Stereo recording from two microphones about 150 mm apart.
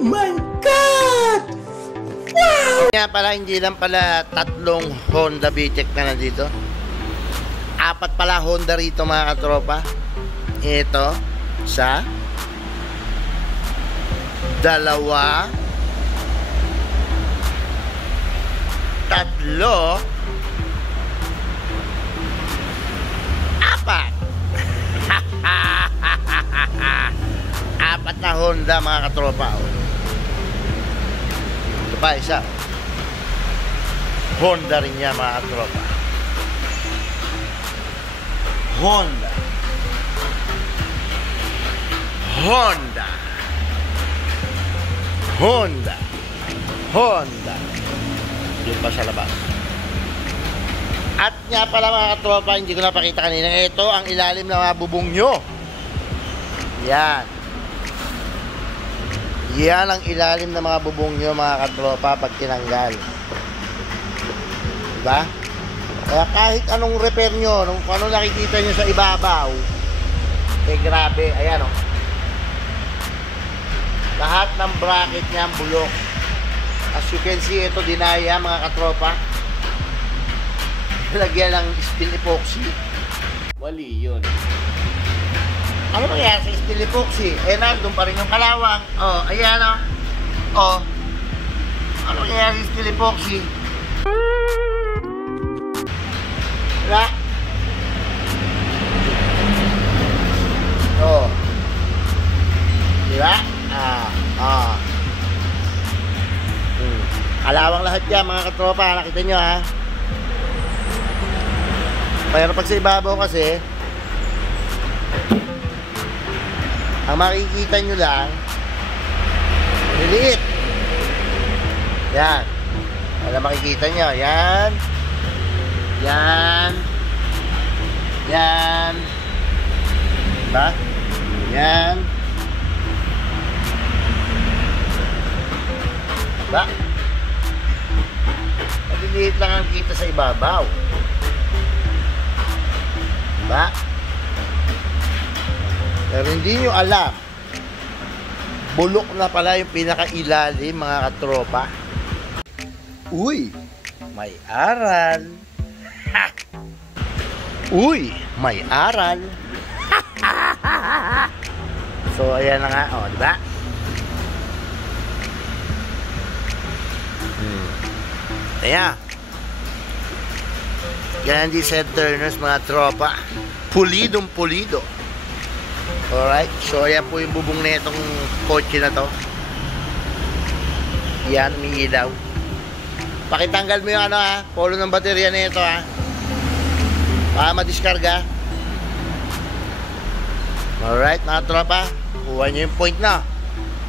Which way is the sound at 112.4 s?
15° right (ahead or behind).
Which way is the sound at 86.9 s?
20° right (ahead or behind).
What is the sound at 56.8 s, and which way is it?
Speech, 10° right (ahead or behind).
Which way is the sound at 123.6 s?
20° right (ahead or behind).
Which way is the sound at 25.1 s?
5° right (ahead or behind).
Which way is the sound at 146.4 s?
15° right (ahead or behind).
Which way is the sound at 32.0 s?
Centre (ahead or behind).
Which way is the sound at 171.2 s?
15° right (ahead or behind).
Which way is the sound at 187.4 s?
Centre (ahead or behind).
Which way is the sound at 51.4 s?
20° right (ahead or behind).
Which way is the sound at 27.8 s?
Centre (ahead or behind).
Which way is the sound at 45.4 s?
Centre (ahead or behind).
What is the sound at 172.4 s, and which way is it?
Speech, 5° right (ahead or behind).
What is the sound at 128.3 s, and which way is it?
Speech, 10° right (ahead or behind).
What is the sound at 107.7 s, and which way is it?
Speech, 15° right (ahead or behind).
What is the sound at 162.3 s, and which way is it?
Speech, 15° right (ahead or behind).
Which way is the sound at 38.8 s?
25° left (ahead or behind).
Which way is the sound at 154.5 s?
5° left (ahead or behind).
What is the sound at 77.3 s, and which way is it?
Speech, 15° right (ahead or behind).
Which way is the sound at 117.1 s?
20° right (ahead or behind).